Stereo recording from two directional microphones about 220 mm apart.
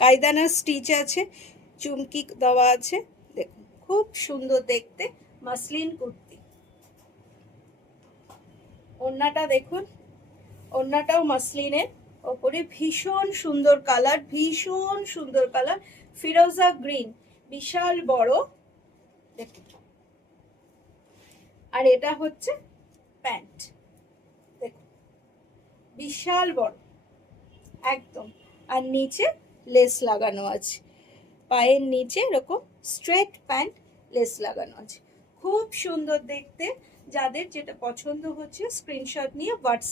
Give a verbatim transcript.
পায়দানা stitch আছে, চুমকি দেওয়া আছে। দেখুন খুব সুন্দর দেখতে মাসলিন কুর্তি। ওড়নাটা দেখুন, ওড়নাটাও মাসলিনের ওপরে ভীষণ সুন্দর কালার, ভীষণ সুন্দর কালার, ফিরোজা গ্রিন, বিশাল বড়। দেখুন আর এটা হচ্ছে প্যান্ট, দেখুন বিশাল বড় একদম। আর নিচে লেস লাগানো আছে, পায়ের নিচে এরকম স্ট্রেট প্যান্ট লেস লাগানো আছে, খুব সুন্দর দেখতে। যাদের যেটা পছন্দ হচ্ছে স্ক্রিনশট নিয়ে হোয়াটসঅ্যাপ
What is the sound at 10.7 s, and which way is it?
Speech, 10° left (ahead or behind).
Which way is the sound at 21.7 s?
Centre (ahead or behind).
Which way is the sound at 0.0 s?
25° left (ahead or behind).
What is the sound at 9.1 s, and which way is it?
Speech, 10° left (ahead or behind).